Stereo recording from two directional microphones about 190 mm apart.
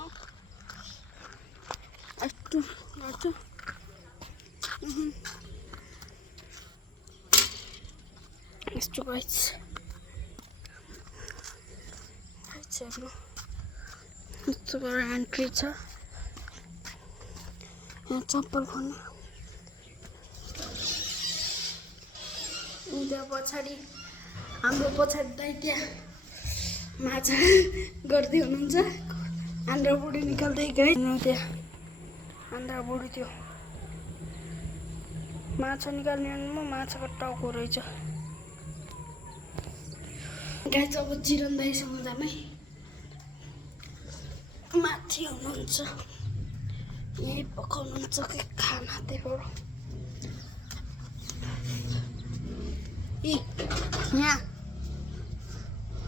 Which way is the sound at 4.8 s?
35° left (ahead or behind).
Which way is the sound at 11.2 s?
Centre (ahead or behind).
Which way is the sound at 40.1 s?
5° left (ahead or behind).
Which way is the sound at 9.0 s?
20° left (ahead or behind).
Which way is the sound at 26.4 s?
10° left (ahead or behind).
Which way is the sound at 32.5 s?
15° left (ahead or behind).